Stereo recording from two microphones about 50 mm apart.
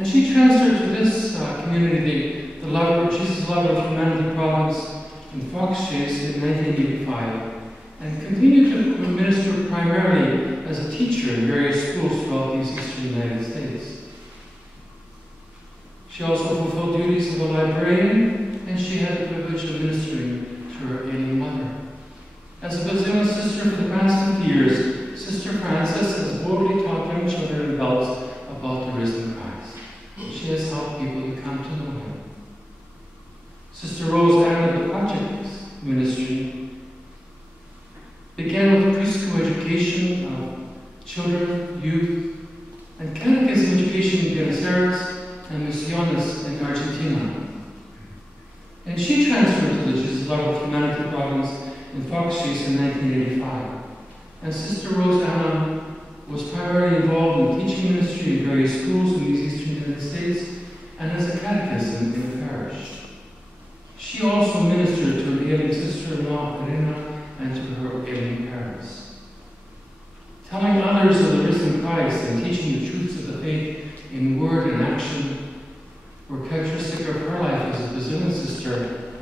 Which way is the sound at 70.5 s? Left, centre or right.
Centre.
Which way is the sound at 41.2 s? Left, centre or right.
Centre.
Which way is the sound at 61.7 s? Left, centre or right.
Centre.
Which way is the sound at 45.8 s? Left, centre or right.
Centre.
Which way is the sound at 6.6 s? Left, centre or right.
Centre.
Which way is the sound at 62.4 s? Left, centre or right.
Centre.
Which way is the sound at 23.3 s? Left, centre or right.
Centre.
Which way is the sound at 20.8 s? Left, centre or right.
Centre.